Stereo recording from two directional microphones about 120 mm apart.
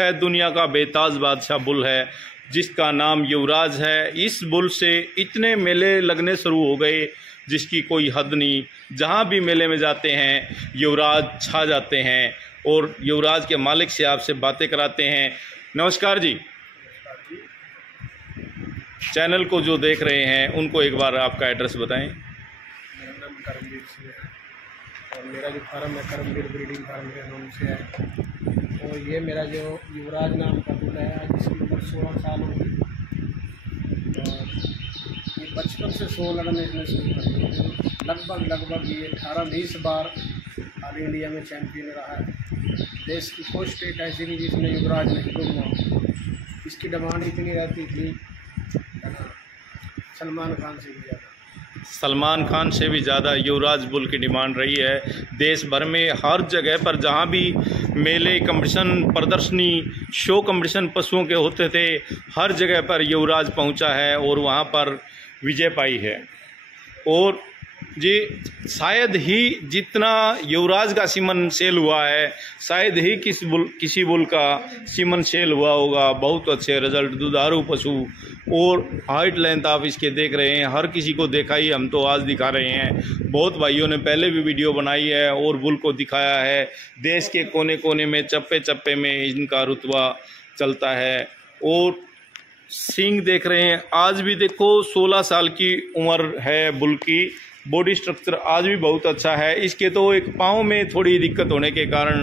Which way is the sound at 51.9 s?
Centre (ahead or behind).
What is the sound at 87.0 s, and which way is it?
A man's voice, 20° left (ahead or behind).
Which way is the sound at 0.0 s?
5° left (ahead or behind).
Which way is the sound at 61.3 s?
5° left (ahead or behind).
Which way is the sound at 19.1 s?
Centre (ahead or behind).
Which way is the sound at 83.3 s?
5° left (ahead or behind).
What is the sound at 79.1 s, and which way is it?
A man's voice, 10° right (ahead or behind).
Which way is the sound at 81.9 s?
5° right (ahead or behind).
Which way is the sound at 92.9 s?
15° left (ahead or behind).